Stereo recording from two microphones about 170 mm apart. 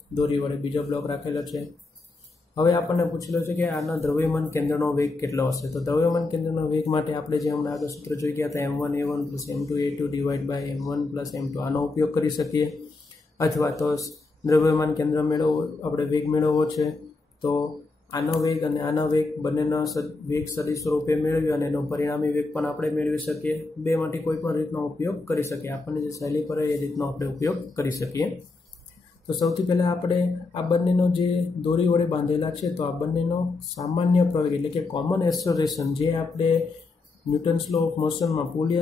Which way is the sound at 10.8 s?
Centre (ahead or behind).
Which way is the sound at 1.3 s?
Centre (ahead or behind).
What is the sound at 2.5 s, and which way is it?
Speech, 20° left (ahead or behind).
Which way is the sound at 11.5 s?
20° left (ahead or behind).